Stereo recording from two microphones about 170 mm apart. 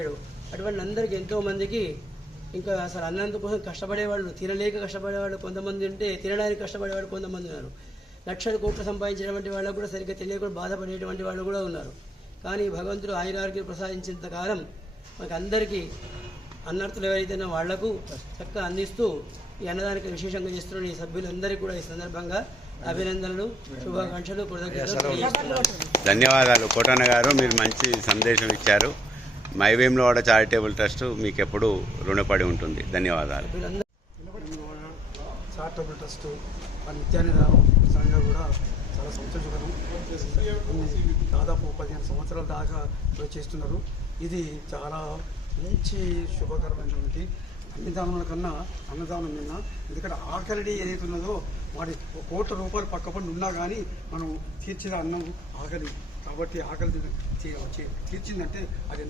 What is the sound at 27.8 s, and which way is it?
Speech, 20° right (ahead or behind).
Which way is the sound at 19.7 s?
Centre (ahead or behind).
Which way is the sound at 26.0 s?
5° left (ahead or behind).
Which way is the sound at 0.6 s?
5° right (ahead or behind).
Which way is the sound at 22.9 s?
Centre (ahead or behind).